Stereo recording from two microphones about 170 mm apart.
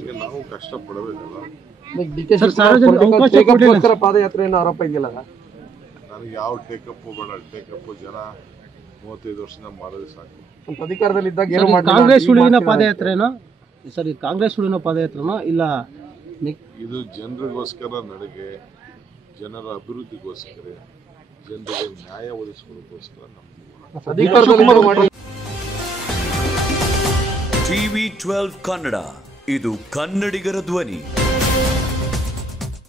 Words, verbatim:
ನಾವು ಕಷ್ಟ ಪಡಬೇಕಲ್ಲ. ಪಾದಯಾತ್ರೆಯನ್ನು ಆರೋಪ ಇದೆಯಲ್ಲ, ನನಗೆ ಯಾವ ಟೇಕಪ್ ಬೇಡ. ಟೇಕಪ್ ಜನ ಮೂವತ್ತೈದು ವರ್ಷದಿಂದ ಮಾಡೋದು ಸಾಕು. ಅಧಿಕಾರದಲ್ಲಿದ್ದಾಗ ಕಾಂಗ್ರೆಸ್ ಸುಳಿವಿನ ಪಾದಯಾತ್ರೆನೋ ಸರ್, ಕಾಂಗ್ರೆಸ್ ಸುಳಿವಿನ ಪಾದಯಾತ್ರೆನೋ ಇಲ್ಲ, ಇದು ಜನರಿಗೋಸ್ಕರ ನಡೆಗೆ, ಜನರ ಅಭಿವೃದ್ಧಿಗೋಸ್ಕರ, ಜನರಿಗೆ ನ್ಯಾಯ ಒದಗಿಸೋದಕ್ಕೋಸ್ಕರ ನಮ್ಮ ಟಿವಿ ಟ್ವೆಲ್ವ್ ಕನ್ನಡ, ಇದು ಕನ್ನಡಿಗರ ಧ್ವನಿ.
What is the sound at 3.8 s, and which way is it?
A man's voice, 35° left (ahead or behind).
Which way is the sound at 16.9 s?
15° left (ahead or behind).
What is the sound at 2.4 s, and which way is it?
Speech, 5° right (ahead or behind).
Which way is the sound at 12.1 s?
Centre (ahead or behind).